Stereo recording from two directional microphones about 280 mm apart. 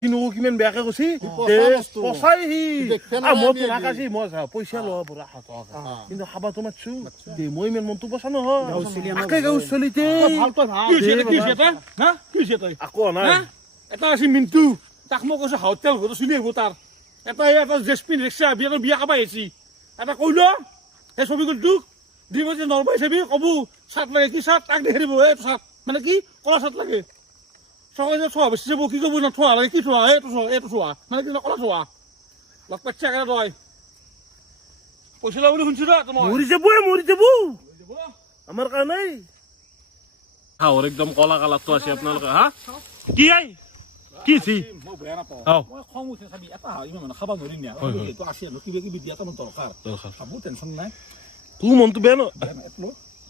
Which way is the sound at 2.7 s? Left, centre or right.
Centre.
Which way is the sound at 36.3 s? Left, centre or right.
Centre.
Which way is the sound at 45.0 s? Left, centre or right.
Centre.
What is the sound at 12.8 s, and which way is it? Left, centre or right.
Speech, centre.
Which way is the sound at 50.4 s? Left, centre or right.
Right.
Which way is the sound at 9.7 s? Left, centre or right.
Centre.